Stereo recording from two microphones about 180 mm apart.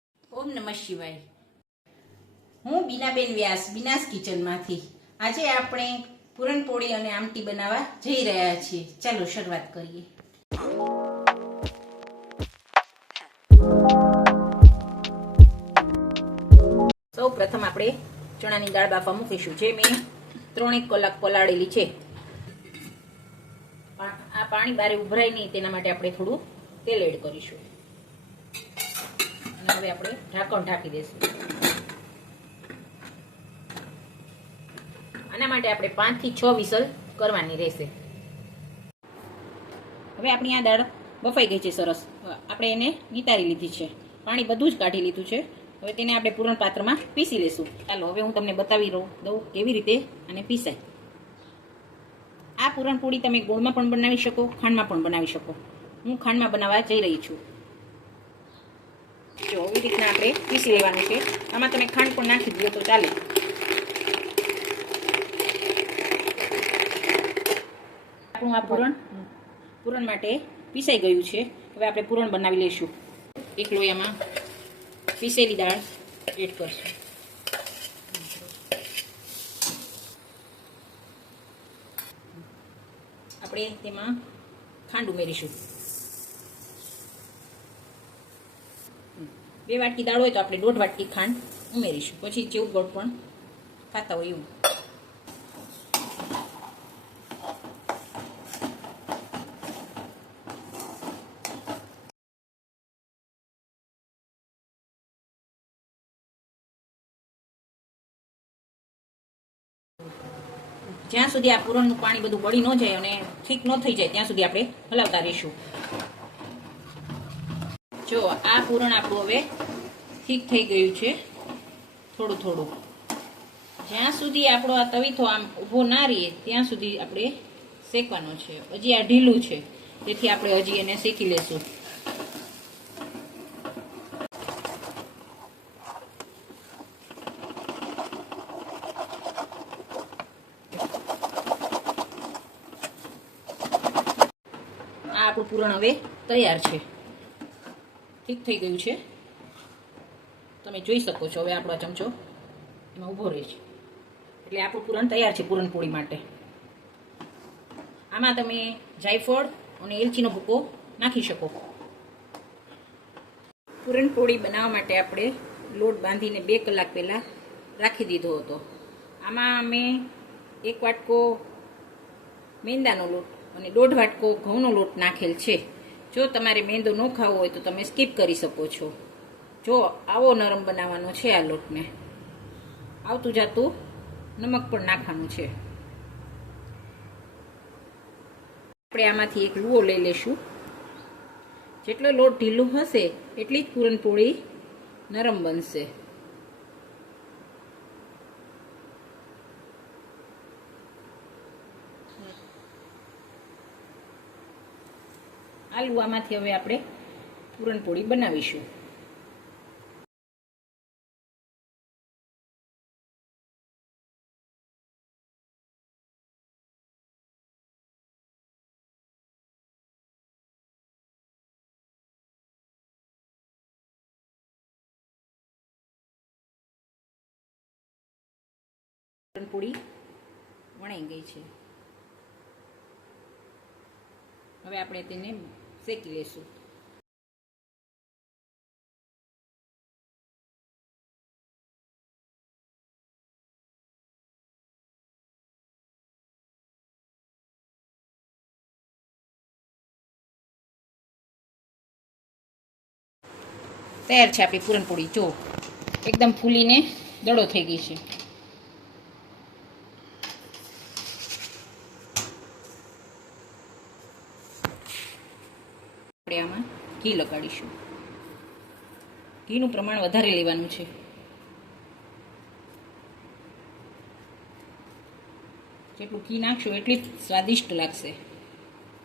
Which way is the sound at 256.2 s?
65° left (ahead or behind).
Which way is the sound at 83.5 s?
35° left (ahead or behind).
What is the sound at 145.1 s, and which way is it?
A woman's voice, 35° right (ahead or behind).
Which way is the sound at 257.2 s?
55° left (ahead or behind).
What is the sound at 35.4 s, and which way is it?
A woman's voice, 20° left (ahead or behind).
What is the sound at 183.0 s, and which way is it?
A woman's voice, 60° left (ahead or behind).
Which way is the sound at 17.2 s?
15° left (ahead or behind).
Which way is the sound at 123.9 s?
40° right (ahead or behind).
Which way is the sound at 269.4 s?
55° left (ahead or behind).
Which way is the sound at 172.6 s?
60° left (ahead or behind).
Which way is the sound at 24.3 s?
30° left (ahead or behind).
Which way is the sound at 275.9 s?
65° left (ahead or behind).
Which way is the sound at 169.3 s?
60° left (ahead or behind).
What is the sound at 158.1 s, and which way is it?
Speech, 40° right (ahead or behind).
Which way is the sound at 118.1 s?
35° right (ahead or behind).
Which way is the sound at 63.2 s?
15° left (ahead or behind).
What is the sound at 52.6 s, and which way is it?
A woman's voice, 40° left (ahead or behind).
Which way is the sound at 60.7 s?
50° left (ahead or behind).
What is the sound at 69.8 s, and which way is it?
Speech, 35° left (ahead or behind).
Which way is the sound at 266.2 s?
55° left (ahead or behind).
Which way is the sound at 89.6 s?
35° left (ahead or behind).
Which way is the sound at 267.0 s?
55° left (ahead or behind).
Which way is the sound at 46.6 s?
30° left (ahead or behind).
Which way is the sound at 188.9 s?
70° left (ahead or behind).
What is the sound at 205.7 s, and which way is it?
A woman's voice, 60° left (ahead or behind).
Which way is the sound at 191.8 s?
65° left (ahead or behind).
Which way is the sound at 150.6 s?
35° right (ahead or behind).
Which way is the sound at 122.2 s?
40° right (ahead or behind).